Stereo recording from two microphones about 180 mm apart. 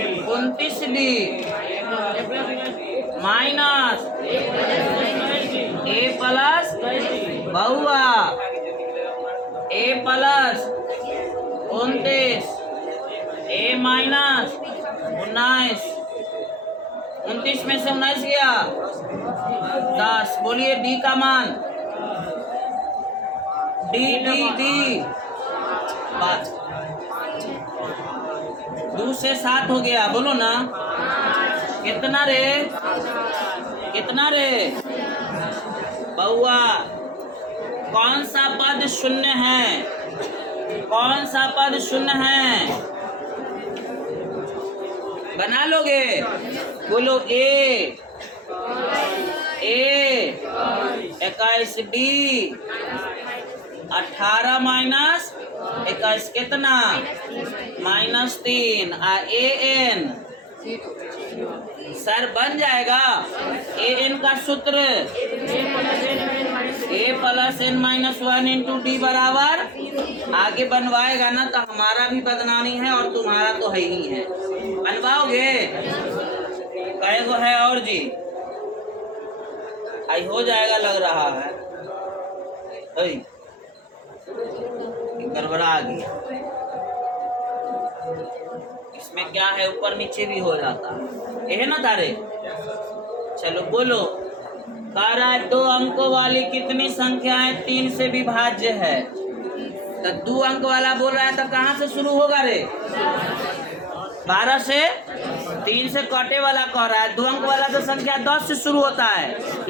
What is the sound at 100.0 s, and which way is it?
A man's voice, 55° right (ahead or behind).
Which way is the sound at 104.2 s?
15° right (ahead or behind).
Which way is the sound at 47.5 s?
25° right (ahead or behind).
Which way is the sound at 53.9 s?
20° right (ahead or behind).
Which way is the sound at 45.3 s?
55° right (ahead or behind).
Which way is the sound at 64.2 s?
30° right (ahead or behind).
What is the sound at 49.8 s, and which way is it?
Speech, 25° right (ahead or behind).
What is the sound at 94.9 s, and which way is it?
A man's voice, 25° right (ahead or behind).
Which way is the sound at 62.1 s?
40° right (ahead or behind).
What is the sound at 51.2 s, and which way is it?
Speech, 20° right (ahead or behind).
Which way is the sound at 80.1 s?
25° right (ahead or behind).